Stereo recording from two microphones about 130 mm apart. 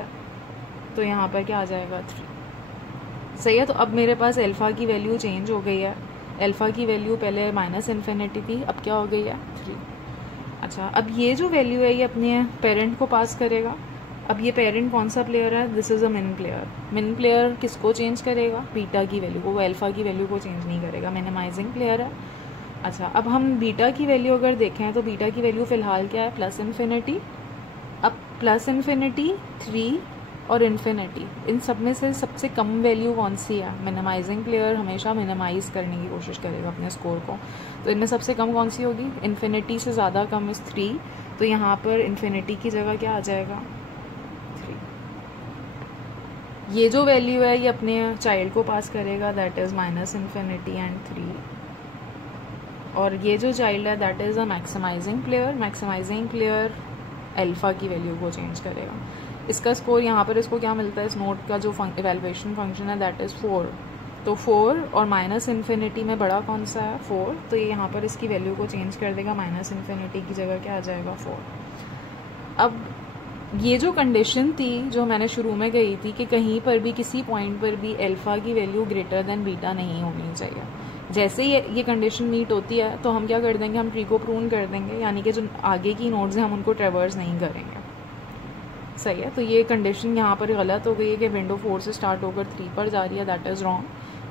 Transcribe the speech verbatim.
तो यहाँ पर क्या आ जाएगा थ्री, सही है। तो अब मेरे पास अल्फ़ा की वैल्यू चेंज हो गई है, अल्फ़ा की वैल्यू पहले माइनस इन्फिनिटी थी, अब क्या हो गई है थ्री। अच्छा, अब ये जो वैल्यू है ये अपने पेरेंट को पास करेगा। अब ये पेरेंट कौन सा प्लेयर है, दिस इज़ अ मिन प्लेयर। मिन प्लेयर किसको चेंज करेगा, बीटा की वैल्यू को, वो अल्फ़ा की वैल्यू को चेंज नहीं करेगा, मिनिमाइजिंग प्लेयर है। अच्छा, अब हम बीटा की वैल्यू अगर देखें तो बीटा की वैल्यू फ़िलहाल क्या है, प्लस इन्फिनिटी। अब प्लस इन्फिनिटी, थ्री और इन्फिनिटी, इन सब में से सबसे कम वैल्यू कौन सी है, मिनिमाइजिंग प्लेयर हमेशा मिनिमाइज करने की कोशिश करेगा अपने स्कोर को। तो इनमें सबसे कम कौन सी होगी, इन्फिनिटी से ज़्यादा कम इस थ्री, तो यहाँ पर इन्फिनिटी की जगह क्या आ जाएगा थ्री। ये जो वैल्यू है ये अपने चाइल्ड को पास करेगा, that is minus infinity and three. और ये जो चाइल्ड है that is a maximising player, maximising player alpha की वैल्यू को चेंज करेगा। इसका स्कोर यहाँ पर इसको क्या मिलता है, इस नोट का जो इवैल्यूएशन फंक्शन है दैट इज़ फोर। तो फोर और माइनस इन्फिनिटी में बड़ा कौन सा है, फोर, तो ये यहाँ पर इसकी वैल्यू को चेंज कर देगा, माइनस इन्फिनिटी की जगह क्या आ जाएगा फोर। अब ये जो कंडीशन थी जो मैंने शुरू में कही थी कि कहीं पर भी किसी पॉइंट पर भी अल्फ़ा की वैल्यू ग्रेटर देन बीटा नहीं होनी चाहिए, जैसे ये ये कंडीशन मीट होती है तो हम क्या कर देंगे, हम ट्री को प्रून कर देंगे, यानी कि जो आगे की नोड्स हैं हम उनको ट्रेवर्स नहीं करेंगे, सही है। तो ये कंडीशन यहाँ पर गलत हो गई है कि विंडो फोर से स्टार्ट होकर थ्री पर जा रही है, दैट इज़ रॉन्ग।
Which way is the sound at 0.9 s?
65° left (ahead or behind).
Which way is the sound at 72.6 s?
35° left (ahead or behind).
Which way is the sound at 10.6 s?
45° left (ahead or behind).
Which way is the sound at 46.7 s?
40° left (ahead or behind).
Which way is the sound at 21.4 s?
50° left (ahead or behind).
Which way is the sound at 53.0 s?
60° left (ahead or behind).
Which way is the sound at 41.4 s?
65° left (ahead or behind).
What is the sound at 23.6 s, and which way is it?
A woman's voice, 50° left (ahead or behind).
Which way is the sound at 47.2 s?
40° left (ahead or behind).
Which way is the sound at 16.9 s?
45° left (ahead or behind).